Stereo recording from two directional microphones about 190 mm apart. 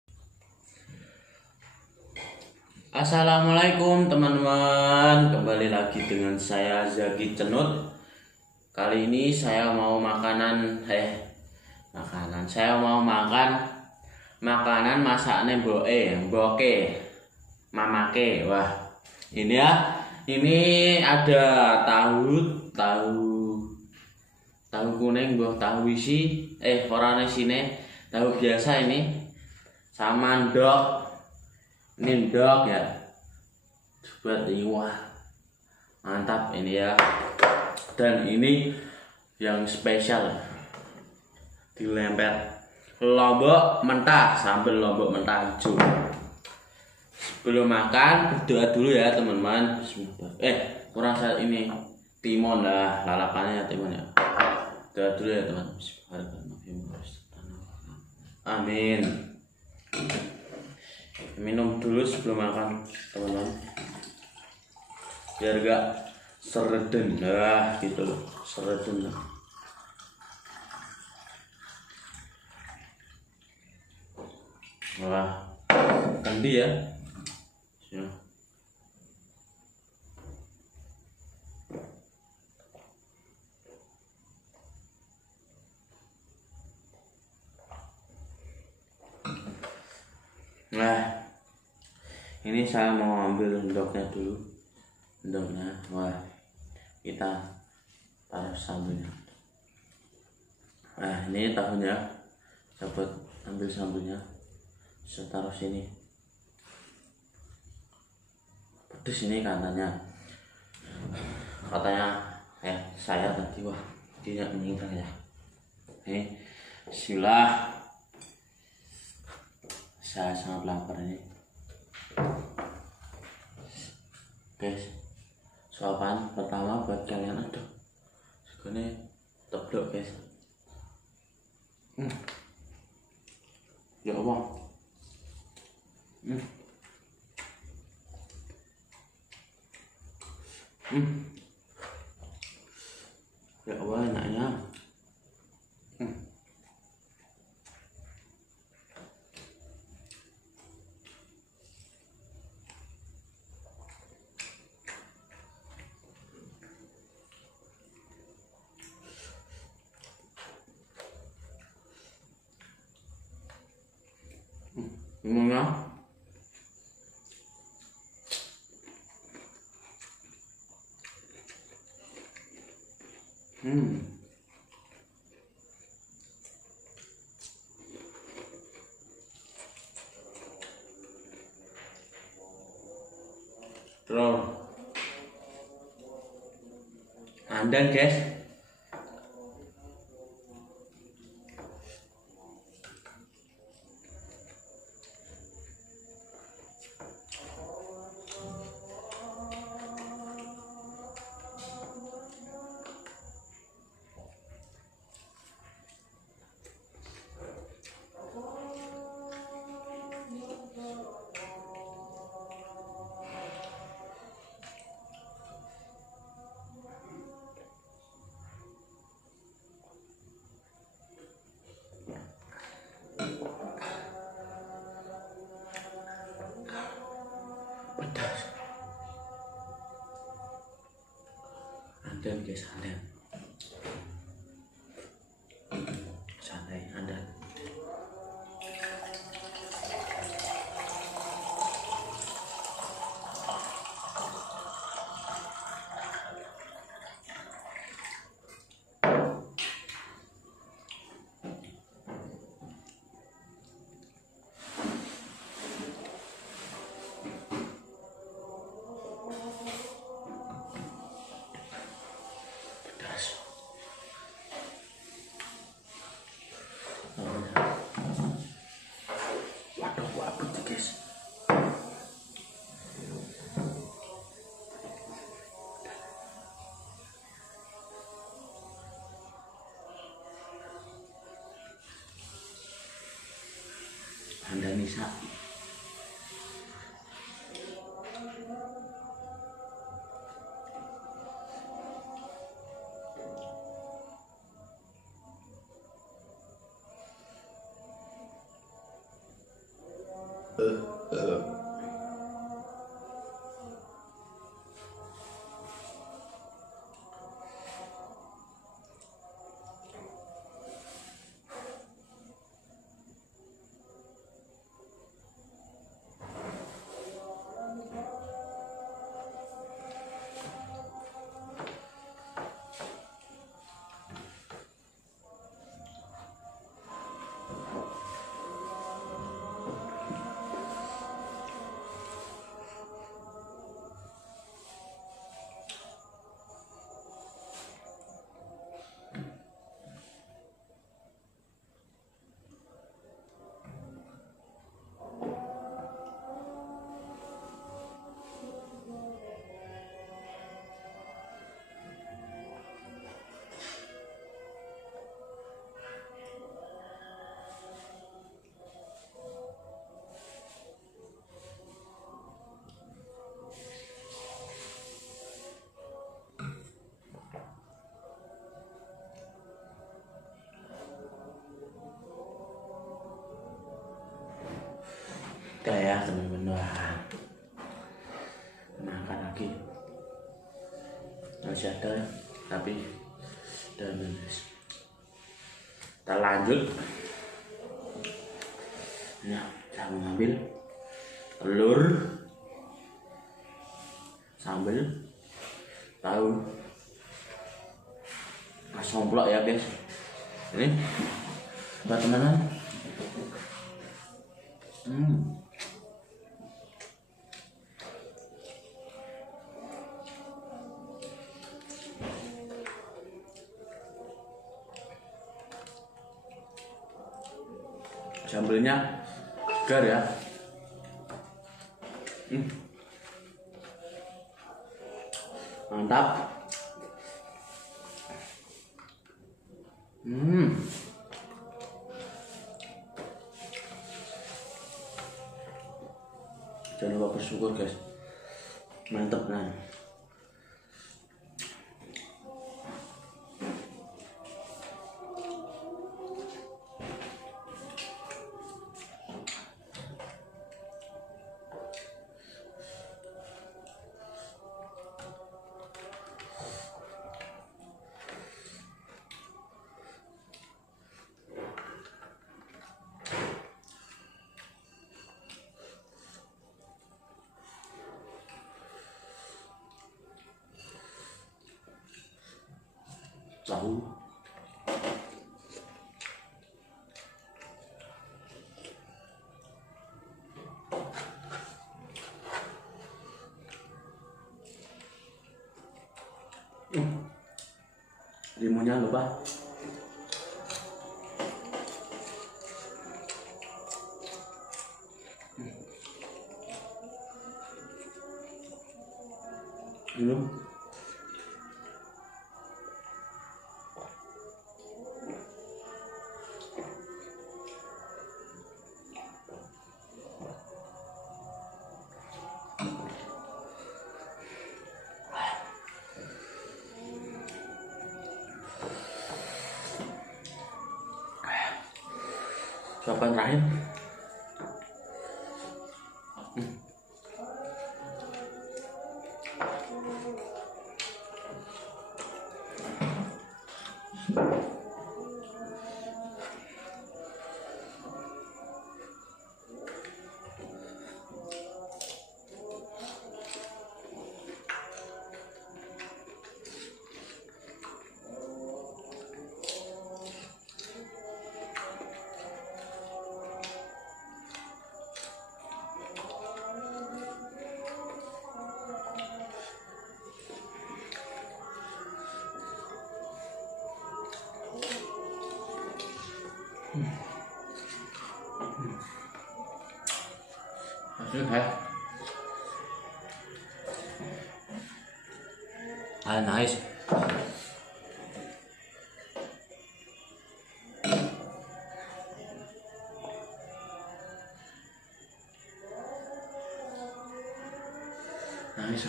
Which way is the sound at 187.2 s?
5° left (ahead or behind).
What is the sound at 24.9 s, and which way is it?
A man's voice, 5° left (ahead or behind).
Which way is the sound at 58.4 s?
Centre (ahead or behind).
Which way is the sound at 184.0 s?
5° left (ahead or behind).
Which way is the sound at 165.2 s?
10° left (ahead or behind).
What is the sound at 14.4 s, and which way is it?
Speech, centre (ahead or behind).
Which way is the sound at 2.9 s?
Centre (ahead or behind).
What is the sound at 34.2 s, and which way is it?
Speech, 15° left (ahead or behind).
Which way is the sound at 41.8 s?
5° left (ahead or behind).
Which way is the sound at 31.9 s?
15° left (ahead or behind).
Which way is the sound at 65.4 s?
Centre (ahead or behind).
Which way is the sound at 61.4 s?
5° right (ahead or behind).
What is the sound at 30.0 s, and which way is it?
Speech, 10° left (ahead or behind).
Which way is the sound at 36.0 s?
10° left (ahead or behind).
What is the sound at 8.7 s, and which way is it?
Speech, centre (ahead or behind).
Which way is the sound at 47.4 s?
Centre (ahead or behind).